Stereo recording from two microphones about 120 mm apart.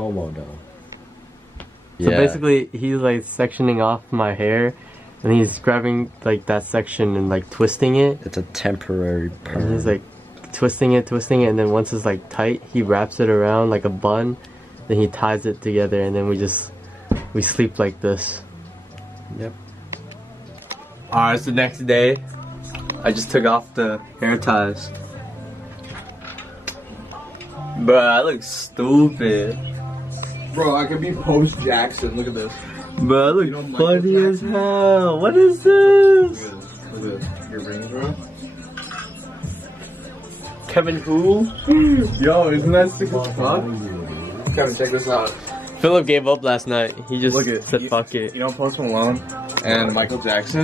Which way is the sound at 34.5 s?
15° right (ahead or behind).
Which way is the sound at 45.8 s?
5° left (ahead or behind).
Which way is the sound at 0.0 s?
10° left (ahead or behind).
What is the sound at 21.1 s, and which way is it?
Speech, 10° right (ahead or behind).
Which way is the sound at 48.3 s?
20° right (ahead or behind).